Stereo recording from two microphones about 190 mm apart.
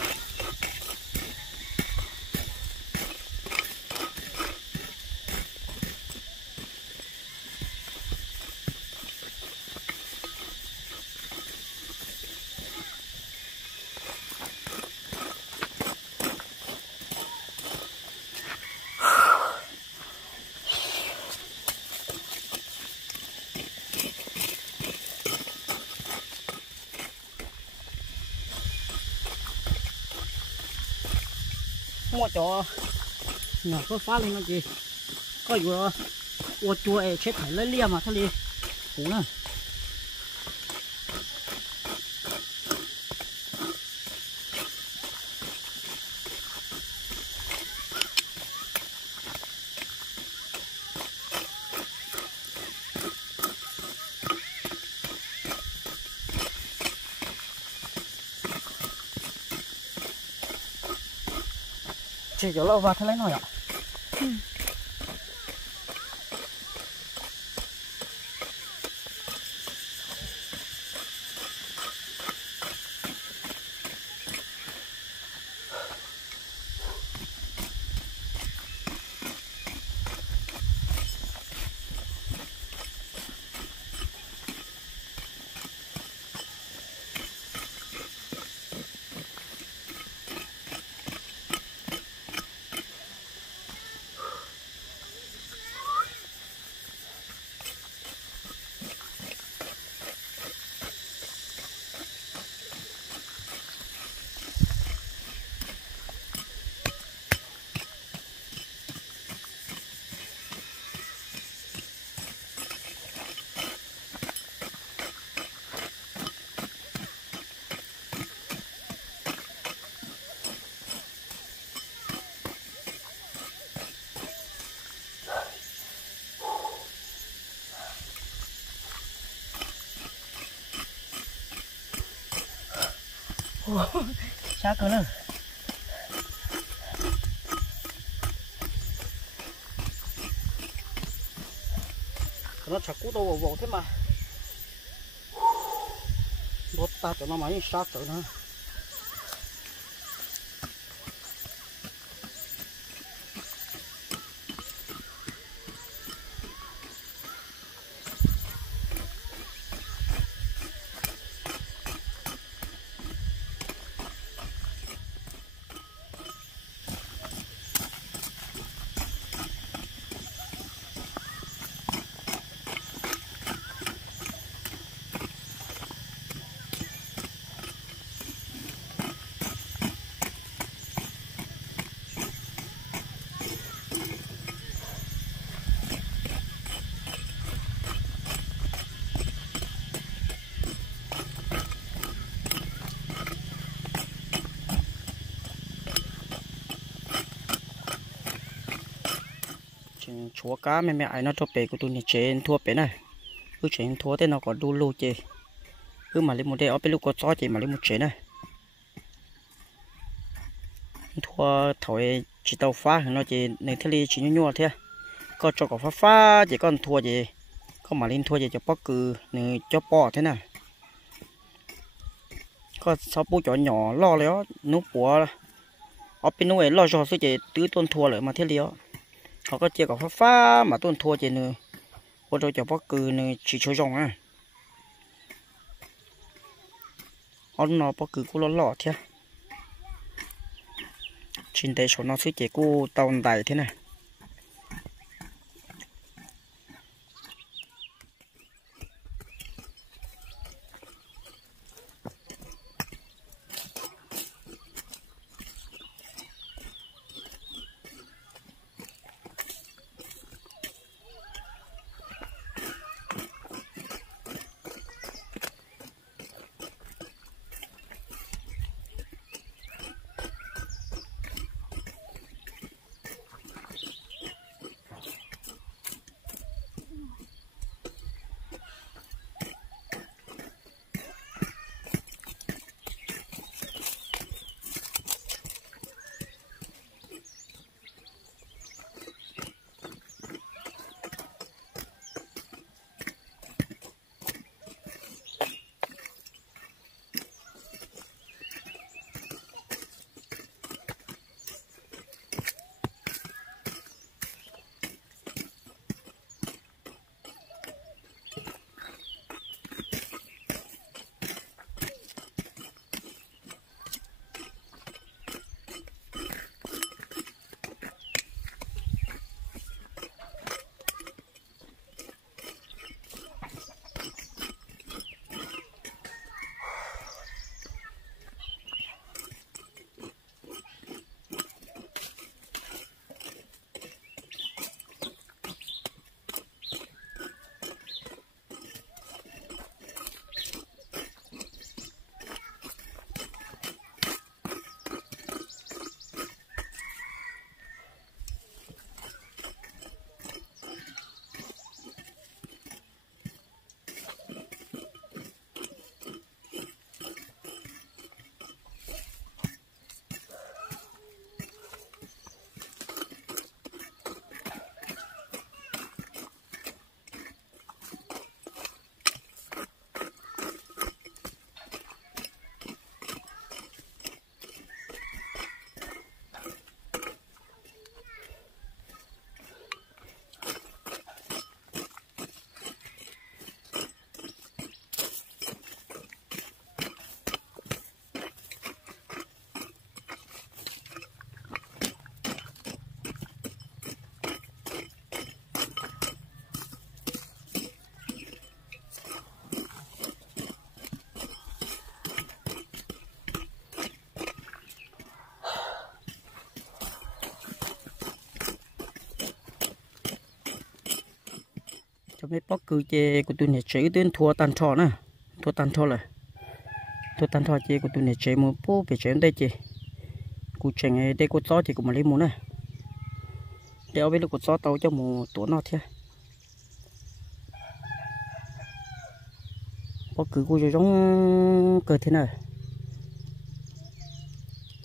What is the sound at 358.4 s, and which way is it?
Stir, 25° right (ahead or behind).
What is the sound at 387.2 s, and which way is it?
Biting, centre (ahead or behind).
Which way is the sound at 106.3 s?
5° left (ahead or behind).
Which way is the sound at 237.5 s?
5° right (ahead or behind).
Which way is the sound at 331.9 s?
35° right (ahead or behind).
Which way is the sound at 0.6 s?
45° right (ahead or behind).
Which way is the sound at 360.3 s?
20° right (ahead or behind).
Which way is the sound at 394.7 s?
Centre (ahead or behind).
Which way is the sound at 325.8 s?
45° right (ahead or behind).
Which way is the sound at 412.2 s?
Centre (ahead or behind).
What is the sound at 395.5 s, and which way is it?
Clink, 15° left (ahead or behind).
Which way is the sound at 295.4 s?
40° left (ahead or behind).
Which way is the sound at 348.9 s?
25° right (ahead or behind).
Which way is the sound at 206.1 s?
5° left (ahead or behind).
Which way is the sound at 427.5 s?
65° left (ahead or behind).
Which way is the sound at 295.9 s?
65° right (ahead or behind).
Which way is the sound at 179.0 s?
10° left (ahead or behind).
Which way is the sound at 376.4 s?
10° right (ahead or behind).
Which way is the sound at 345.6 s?
10° right (ahead or behind).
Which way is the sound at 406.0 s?
35° right (ahead or behind).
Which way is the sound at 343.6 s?
5° right (ahead or behind).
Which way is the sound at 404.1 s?
Centre (ahead or behind).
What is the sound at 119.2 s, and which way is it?
Cough, centre (ahead or behind).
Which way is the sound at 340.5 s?
5° right (ahead or behind).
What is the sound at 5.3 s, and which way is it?
Horse, 55° right (ahead or behind).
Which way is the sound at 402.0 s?
30° right (ahead or behind).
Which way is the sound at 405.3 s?
10° right (ahead or behind).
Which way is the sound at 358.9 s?
50° right (ahead or behind).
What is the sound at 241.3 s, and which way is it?
Speech, 5° left (ahead or behind).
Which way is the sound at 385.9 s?
5° left (ahead or behind).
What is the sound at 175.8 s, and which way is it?
Vehicle, 5° right (ahead or behind).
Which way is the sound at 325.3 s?
5° right (ahead or behind).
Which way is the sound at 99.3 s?
10° right (ahead or behind).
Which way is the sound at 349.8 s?
25° right (ahead or behind).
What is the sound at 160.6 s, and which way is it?
Stir, centre (ahead or behind).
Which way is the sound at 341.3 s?
5° right (ahead or behind).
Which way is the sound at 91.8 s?
Centre (ahead or behind).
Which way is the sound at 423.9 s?
5° left (ahead or behind).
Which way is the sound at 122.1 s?
10° right (ahead or behind).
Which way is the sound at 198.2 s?
10° left (ahead or behind).